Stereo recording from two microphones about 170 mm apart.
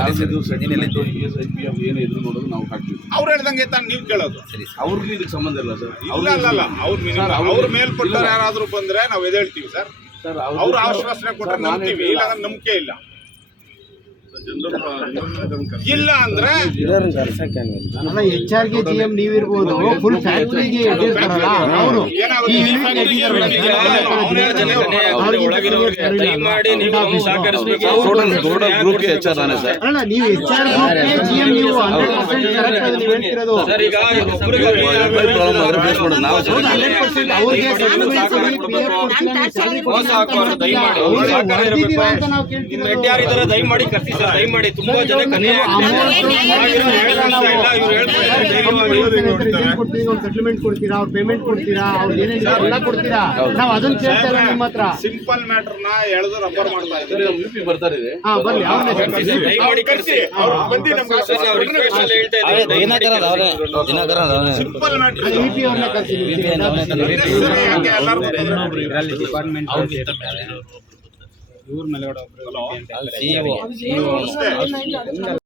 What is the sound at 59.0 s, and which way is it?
A man's voice, 65° right (ahead or behind).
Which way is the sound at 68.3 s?
35° right (ahead or behind).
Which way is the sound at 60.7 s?
40° right (ahead or behind).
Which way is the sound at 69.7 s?
30° right (ahead or behind).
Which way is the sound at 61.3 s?
65° right (ahead or behind).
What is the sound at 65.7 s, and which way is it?
A man's voice, 40° right (ahead or behind).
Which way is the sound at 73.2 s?
50° right (ahead or behind).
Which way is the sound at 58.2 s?
5° left (ahead or behind).